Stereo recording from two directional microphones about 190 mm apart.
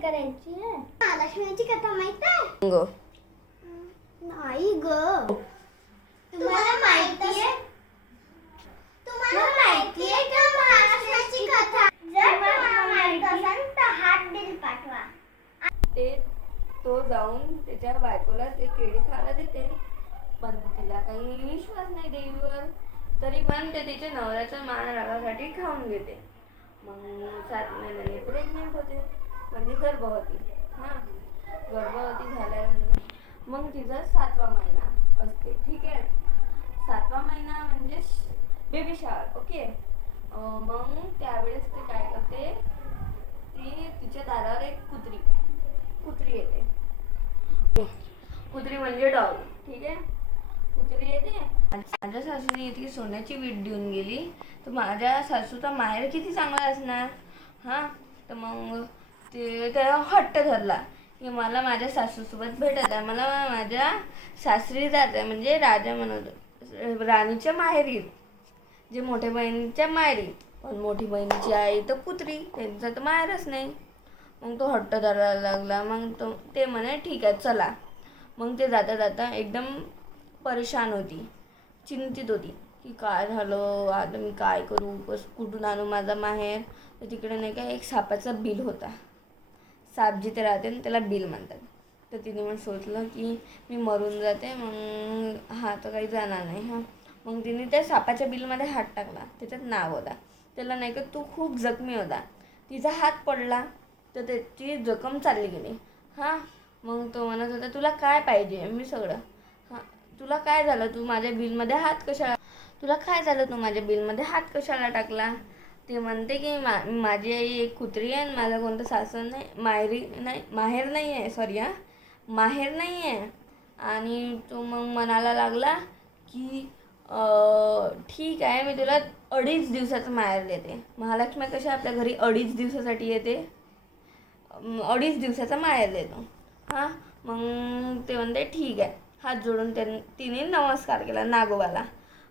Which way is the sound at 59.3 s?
5° right (ahead or behind).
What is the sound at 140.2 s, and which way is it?
A woman's voice, 40° left (ahead or behind).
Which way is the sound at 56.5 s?
30° left (ahead or behind).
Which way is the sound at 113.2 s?
25° left (ahead or behind).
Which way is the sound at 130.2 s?
Centre (ahead or behind).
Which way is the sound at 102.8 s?
35° left (ahead or behind).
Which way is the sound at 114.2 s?
20° left (ahead or behind).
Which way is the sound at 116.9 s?
35° left (ahead or behind).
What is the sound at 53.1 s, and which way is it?
A woman's voice, 5° right (ahead or behind).